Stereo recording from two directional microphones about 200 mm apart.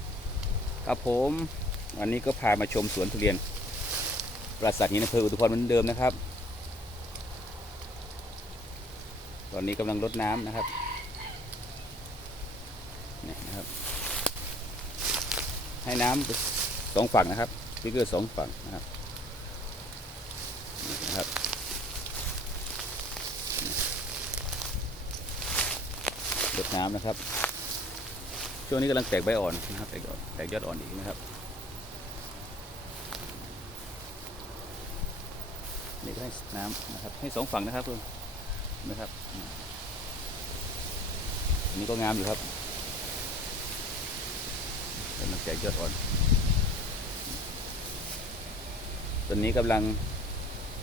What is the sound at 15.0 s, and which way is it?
Walk, 5° right (ahead or behind).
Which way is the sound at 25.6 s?
Centre (ahead or behind).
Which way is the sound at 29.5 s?
5° right (ahead or behind).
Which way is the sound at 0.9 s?
5° left (ahead or behind).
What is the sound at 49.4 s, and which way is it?
Speech, 10° left (ahead or behind).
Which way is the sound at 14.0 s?
5° left (ahead or behind).